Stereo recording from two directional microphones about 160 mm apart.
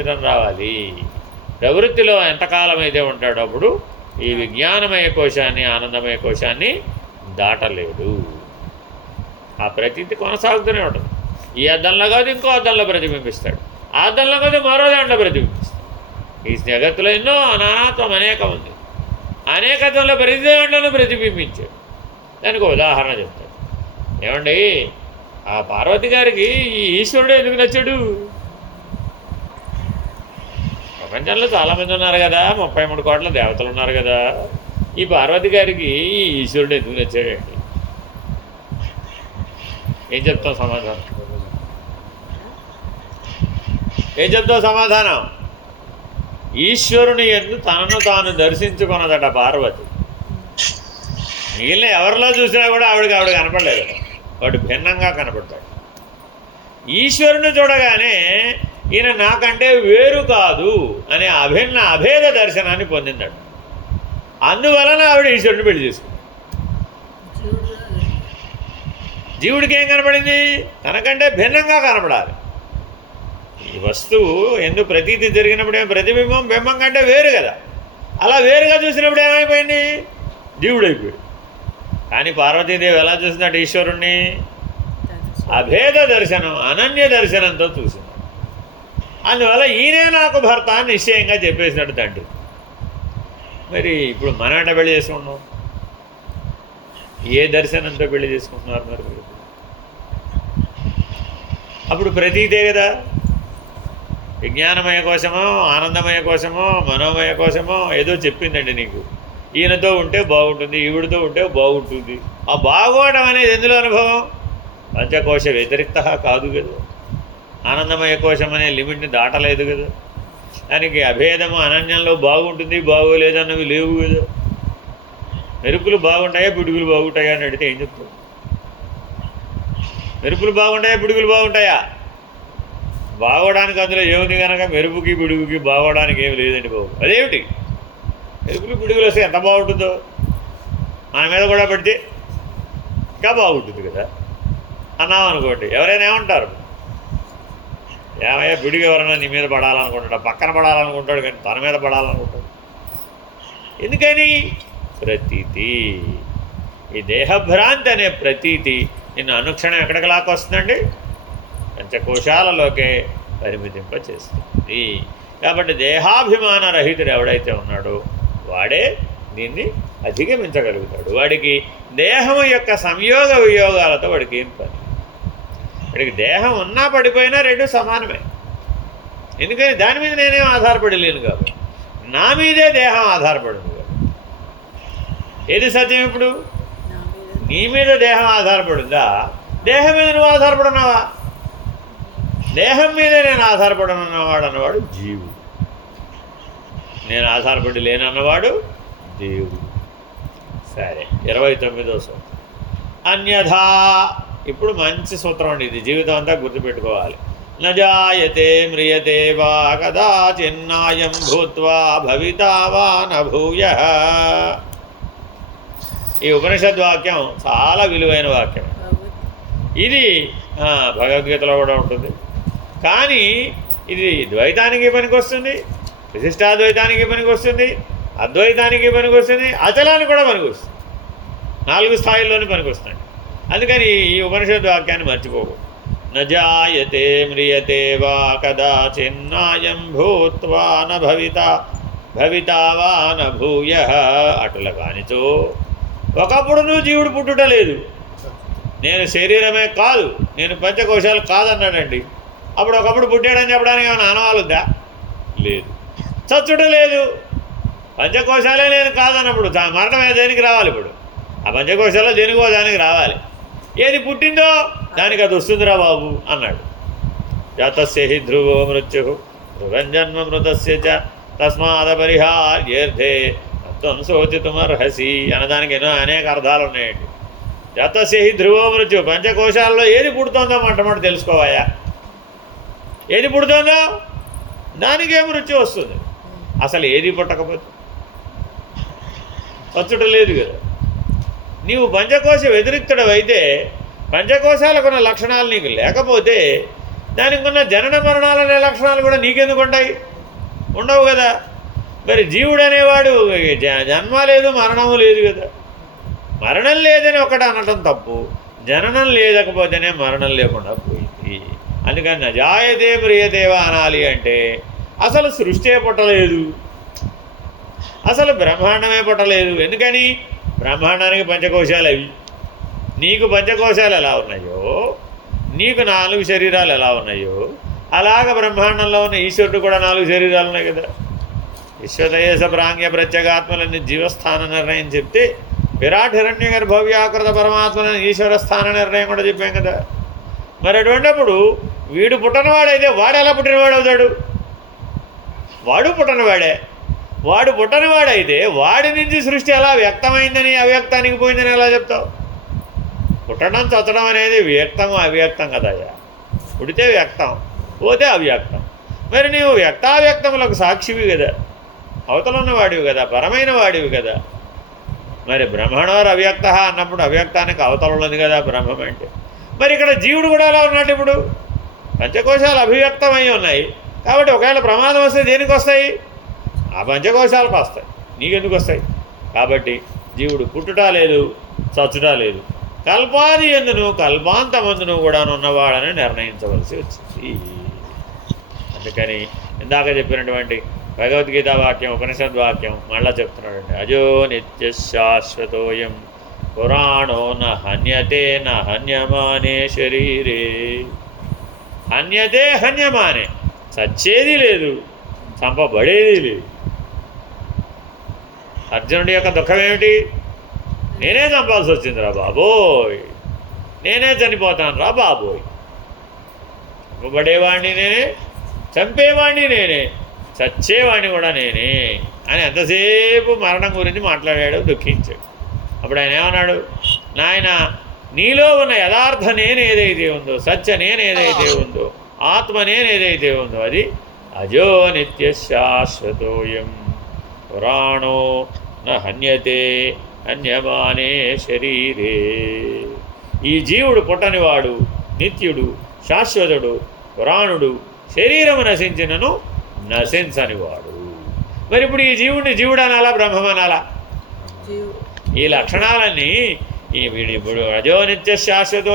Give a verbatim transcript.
రావాలి. ప్రవృత్తిలో ఎంతకాలం అయితే ఉంటాడో అప్పుడు ఈ విజ్ఞానమయ కోశాన్ని ఆనందమయ కోశాన్ని దాటలేడు. ఆ ప్రతీతి కొనసాగుతూనే ఉంటుంది. ఈ అద్దంలో కాదు ఇంకో అద్దంలో ప్రతిబింబిస్తాడు, ఆ అద్దంలో కాదు మరో దాంట్లో ప్రతిబింబిస్తాడు. ఈ జగత్తులో ఎన్నో అనాత్వం అనేకం ఉంది. అనేకత్వంలో ప్రతి దాంట్లోనూ ప్రతిబింబించాడు. దానికి ఉదాహరణ చెప్తాడు. ఏమండి, ఆ పార్వతి గారికి ఈ ఈశ్వరుడు ఎందుకు నచ్చాడు? ప్రపంచంలో చాలామంది ఉన్నారు కదా, ముప్పై మూడు కోట్ల దేవతలు ఉన్నారు కదా. ఈ పార్వతి గారికి ఈ ఈశ్వరుడు ఎందుకు నచ్చాడండి? ఏం చెప్తాం సమాధానం? ఏం చెప్తావు సమాధానం? ఈశ్వరుని యందు తనను తాను దర్శించుకున్నదట పార్వతి. మిగిలిన ఎవరిలో చూసినా కూడా ఆవిడకి ఆవిడ కనపడలేదు, వాడు భిన్నంగా కనపడతాడు. ఈశ్వరుని చూడగానే ఈయన నాకంటే వేరు కాదు అనే అభిన్న అభేద దర్శనాన్ని పొందిందట. అందువలన ఆవిడ ఈశ్వరుని పెళ్లి చేసుకుంది. జీవుడికి ఏం కనపడింది? తనకంటే భిన్నంగా కనపడాలి. ఈ వస్తువు ఎందుకు ప్రతీతి జరిగినప్పుడు ఏం ప్రతిబింబం బింబం కంటే వేరు కదా. అలా వేరుగా చూసినప్పుడు ఏమైపోయింది? జీవుడైపోయాడు. కానీ పార్వతీదేవి ఎలా చూసినట్టు ఈశ్వరుణ్ణి? అభేద దర్శనం, అనన్య దర్శనంతో చూసింది. అందువల్ల ఈయనే నాకు భర్త అని నిశ్చయంగా చెప్పేసినట్టు తండ్రి. మరి ఇప్పుడు మనం ఎట్లా పెళ్లి చేసుకున్నాం? ఏ దర్శనంతో పెళ్లి చేసుకుంటున్నారు మరి మీరు? అప్పుడు ప్రతీతే కదా. విజ్ఞానమయ కోసమో ఆనందమయ కోసమో మనోమయ కోసమో ఏదో చెప్పిందండి నీకు. ఈయనతో ఉంటే బాగుంటుంది, ఈవిడితో ఉంటే బాగుంటుంది. ఆ బాగోవడం అనేది ఎందులో అనుభవం? పంచకోశ వ్యతిరిక్త కాదు కదా. ఆనందమయ కోశం అనే లిమిట్ని దాటలేదు కదా. దానికి అభేదము అనన్యంలో బాగుంటుంది బాగోలేదు అన్నవి లేవు కదా. మెరుపులు బాగుంటాయా పిడుగులు బాగుంటాయా అని అడిగితే ఏం చెప్తావు? మెరుపులు బాగుంటాయా పిడుగులు బాగుంటాయా? బాగోడానికి అందులో ఏముంది కనుక మెరుపుకి పిడుగుకి బాగోడానికి ఏమి లేదండి బాబు. అదేమిటి? మెరుపులు పిడుగులు వస్తే ఎంత బాగుంటుందో, మన మీద కూడా పడితే ఇంకా బాగుంటుంది కదా అన్నాం అనుకోండి. ఎవరైనా ఏమంటారు? ఏమయ్యా పిడుగు ఎవరైనా నీ మీద పడాలనుకుంటాడు, పక్కన పడాలనుకుంటాడు, కానీ తన మీద పడాలనుకుంటాడు. ఎందుకని? ప్రతీతి. ఈ దేహభ్రాంతి అనే ప్రతీతి నిన్ను అనుక్షణం ఎక్కడికి లాక్కొస్తుందండి? పంచకోశాలలోకే పరిమితింప చేస్తుంది. కాబట్టి దేహాభిమాన రహితుడు ఎవడైతే ఉన్నాడో వాడే దీన్ని అధిగమించగలుగుతాడు. వాడికి దేహము యొక్క సంయోగ వియోగాలతో వాడికి ఏం పని? వాడికి దేహం ఉన్నా పడిపోయినా రెండు సమానమే. ఎందుకని? దాని మీద నేనేం ఆధారపడి లేను కాబట్టి, నా మీదే దేహం ఆధారపడింది కాబట్టి. ఏది సత్యం? ఇప్పుడు నీ మీద దేహం ఆధారపడిందా? దేహం మీద నువ్వు ఆధారపడున్నావా? దేహం మీదే నేను ఆధారపడనున్నవాడు అన్నవాడు జీవుడు. నేను ఆధారపడి లేనన్నవాడు దేవుడు. సరే, ఇరవై తొమ్మిదో సూత్రం అన్యథా. ఇప్పుడు మంచి సూత్రం అండి ఇది, జీవితం అంతా గుర్తుపెట్టుకోవాలి. నజాయతే మ్రియతే వా కదాచిన్నాయం భూత్వా భవితా వా నభూయః. ఈ ఉపనిషద్వాక్యం చాలా విలువైన వాక్యం. ఇది భగవద్గీతలో కూడా ఉంటుంది. కానీ ఇది ద్వైతానికి పనికి వస్తుంది, విశిష్టాద్వైతానికి పనికి వస్తుంది, అద్వైతానికి పనికి వస్తుంది, అచలానికి కూడా పనికి వస్తుంది. నాలుగు స్థాయిల్లోనే పనికి వస్తుంది. అందుకని ఈ ఉపనిషద్ వాక్యాన్ని మర్చిపోకూడదు. నజాయతే మ్రియతే వా కదాచిన్నాయం భూత్వా న భవితా భవితా వా న భూయః. అటుల కానిచో ఒకప్పుడు నువ్వు జీవుడు పుట్టుట లేదు, నేను శరీరమే కాదు, నేను పంచకోశాలు కాదన్నాడండి. అప్పుడు ఒకప్పుడు పుట్టాడని చెప్పడానికి ఏమైనా అనవాలుద్దా? లేదు. చచ్చుట లేదు, పంచకోశాలే నేను కాదన్నప్పుడు మరణమే దేనికి రావాలి? ఇప్పుడు ఆ పంచకోశాల్లో దేనికో దానికి రావాలి. ఏది పుట్టిందో దానికి అది వస్తుందిరా బాబు అన్నాడు. జాతస్య హి ధ్రువో మృత్యు ధ్రువంజన్మ మృతస్య చ తస్మాదపరిహార్యేర్థే తత్వం శోచితుమర్హసి అన్నదానికి ఎన్నో అనేక అర్థాలు ఉన్నాయండి. జాతస్య హి ధ్రువో మృత్యు, పంచకోశాలలో ఏది పుడుతుందో మొట్టమొదటి తెలుసుకోవాయా. ఏది పుడుతుందో దానికే మృత్యు వస్తుంది. అసలు ఏది పుట్టకపోతే చచ్చుట లేదు కదా. నీవు పంచకోశ వ్యతిరిక్తుడు అయితే, పంచకోశాలకున్న లక్షణాలు నీకు లేకపోతే దానికి ఉన్న జనన మరణాలనే లక్షణాలు కూడా నీకెందుకు ఉంటాయి? ఉండవు కదా. మరి జీవుడు అనేవాడు జన్మ లేదు మరణము లేదు కదా. మరణం లేదని ఒకటి అనటం తప్పు, జననం లేకపోతేనే మరణం లేకుండా పోయింది. అందుకని నజాయతే ప్రియదేవా అనాలి అంటే అసలు సృష్టి పుట్టలేదు, అసలు బ్రహ్మాండమే పుట్టలేదు. ఎందుకని? బ్రహ్మాండానికి పంచకోశాలు అవి. నీకు పంచకోశాలు ఎలా ఉన్నాయో, నీకు నాలుగు శరీరాలు ఎలా ఉన్నాయో, అలాగ బ్రహ్మాండంలో ఉన్న ఈశ్వరుడు కూడా నాలుగు శరీరాలు ఉన్నాయి కదా. విశ్వతయేస ప్రాంగ్య ప్రత్యేగాత్మలన్నీ జీవస్థాన నిర్ణయం చెప్తే విరాట్ హిరణ్య గర్భవ్యాకృత పరమాత్మలని ఈశ్వర స్థాన నిర్ణయం కూడా చెప్పాం కదా. మరి అటువంటిప్పుడు వీడు పుట్టనవాడైతే వాడు ఎలా పుట్టినవాడు అవుతాడు? వాడు పుట్టనవాడే. వాడు పుట్టనవాడైతే వాడి నుంచి సృష్టి ఎలా వ్యక్తమైందని అవ్యక్తానికి పోయిందని ఎలా చెప్తావు? పుట్టడం చచ్చడం అనేది వ్యక్తం అవ్యక్తం కదయ్యా. పుడితే వ్యక్తం, పోతే అవ్యక్తం. మరి నీవు వ్యక్తావ్యక్తములకు సాక్షివి కదా, అవతల ఉన్నవాడివి కదా, పరమైన వాడివి కదా. మరి బ్రహ్మణోర్ అవ్యక్త అన్నప్పుడు అవ్యక్తానికి అవతల ఉన్నది కదా బ్రహ్మం అంటే. మరి ఇక్కడ జీవుడు కూడా ఎలా ఉన్నట్టు? ఇప్పుడు పంచకోశాలు అభివ్యక్తమై ఉన్నాయి కాబట్టి ఒకవేళ ప్రమాదం వస్తే దేనికి వస్తాయి? ఆ పంచకోశాలకు వస్తాయి, నీకెందుకు వస్తాయి? కాబట్టి జీవుడు పుట్టుట లేదు, చచ్చుట లేదు. కల్పాది ఎందును కల్పాంతమందును కూడా ఉన్నవాడని నిర్ణయించవలసి వచ్చింది. అందుకని ఇందాక చెప్పినటువంటి భగవద్గీత వాక్యం, ఉపనిషద్ వాక్యం మళ్ళా చెప్తున్నాడండి. అజో నిత్య శాశ్వతోయం పురాణో న హన్యతే న హన్యమానే శరీరే. హన్యతే హన్యమానే, చచ్చేది లేదు, చంపబడేది లేదు. అర్జునుడి యొక్క దుఃఖం ఏమిటి? నేనే చంపాల్సి వచ్చిందిరా బాబోయ్, నేనే చనిపోతాను రా బాబోయ్. చంపబడేవాడిని నేనే, చంపేవాడిని నేనే, చచ్చేవాడిని కూడా నేనే అని ఎంతసేపు మరణం గురించి మాట్లాడాడు, దుఃఖించాడు. అప్పుడు ఆయన ఏమన్నాడు? నాయన, నీలో ఉన్న యథార్థ నేను ఏదైతే ఉందో, సత్య నేను ఏదైతే ఉందో, ఆత్మ నేను ఏదైతే ఉందో అది అజో నిత్య శాశ్వతోయం పురాణో న హన్యతే హన్యమానే శరీరే. ఈ జీవుడు పుట్టనివాడు, నిత్యుడు, శాశ్వతుడు, పురాణుడు, శరీరము నశించినను నశించనివాడు. మరి ఇప్పుడు ఈ జీవుడిని జీవుడు అనాలా, బ్రహ్మం అనాలా? ఈ లక్షణాలన్నీ ఈ వీడి ఇప్పుడు అజో నిత్య శాశ్వతో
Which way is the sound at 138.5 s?
55° right (ahead or behind).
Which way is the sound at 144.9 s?
55° right (ahead or behind).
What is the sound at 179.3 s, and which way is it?
A man's voice, 60° right (ahead or behind).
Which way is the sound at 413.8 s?
55° right (ahead or behind).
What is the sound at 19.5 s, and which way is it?
Speech, 55° right (ahead or behind).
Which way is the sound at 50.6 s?
90° right.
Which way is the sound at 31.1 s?
55° right (ahead or behind).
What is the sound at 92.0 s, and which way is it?
Speech, 60° right (ahead or behind).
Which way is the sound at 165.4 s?
60° right (ahead or behind).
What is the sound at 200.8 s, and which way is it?
A man's voice, 65° right (ahead or behind).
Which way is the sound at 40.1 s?
50° right (ahead or behind).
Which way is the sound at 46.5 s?
50° right (ahead or behind).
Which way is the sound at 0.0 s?
60° right (ahead or behind).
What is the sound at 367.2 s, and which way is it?
A man's voice, 55° right (ahead or behind).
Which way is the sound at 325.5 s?
60° right (ahead or behind).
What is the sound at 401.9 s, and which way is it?
Speech, 60° right (ahead or behind).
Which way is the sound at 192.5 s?
55° right (ahead or behind).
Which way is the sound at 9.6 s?
60° right (ahead or behind).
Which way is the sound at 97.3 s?
55° right (ahead or behind).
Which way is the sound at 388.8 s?
60° right (ahead or behind).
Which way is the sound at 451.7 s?
55° right (ahead or behind).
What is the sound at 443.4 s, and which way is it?
Speech, 60° right (ahead or behind).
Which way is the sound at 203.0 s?
60° right (ahead or behind).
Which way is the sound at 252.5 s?
60° right (ahead or behind).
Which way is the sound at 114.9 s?
60° right (ahead or behind).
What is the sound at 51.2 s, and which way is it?
A man's voice, 90° right.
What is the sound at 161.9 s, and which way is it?
A man's voice, 60° right (ahead or behind).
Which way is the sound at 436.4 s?
65° right (ahead or behind).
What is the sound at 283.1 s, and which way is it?
A man's voice, 60° right (ahead or behind).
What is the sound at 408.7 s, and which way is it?
Speech, 60° right (ahead or behind).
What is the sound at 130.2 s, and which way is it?
Speech, 55° right (ahead or behind).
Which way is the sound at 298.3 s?
60° right (ahead or behind).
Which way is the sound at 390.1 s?
65° right (ahead or behind).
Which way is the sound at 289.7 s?
60° right (ahead or behind).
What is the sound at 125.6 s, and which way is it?
Speech, 60° right (ahead or behind).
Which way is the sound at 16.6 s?
55° right (ahead or behind).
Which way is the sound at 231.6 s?
55° right (ahead or behind).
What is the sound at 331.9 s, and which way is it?
A man's voice, 65° right (ahead or behind).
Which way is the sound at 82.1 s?
60° right (ahead or behind).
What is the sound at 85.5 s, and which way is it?
Speech, 60° right (ahead or behind).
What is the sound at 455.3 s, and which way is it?
Speech, 60° right (ahead or behind).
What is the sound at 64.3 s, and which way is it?
A man's voice, 60° right (ahead or behind).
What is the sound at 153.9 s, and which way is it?
Speech, 55° right (ahead or behind).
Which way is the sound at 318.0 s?
60° right (ahead or behind).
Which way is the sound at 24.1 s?
65° right (ahead or behind).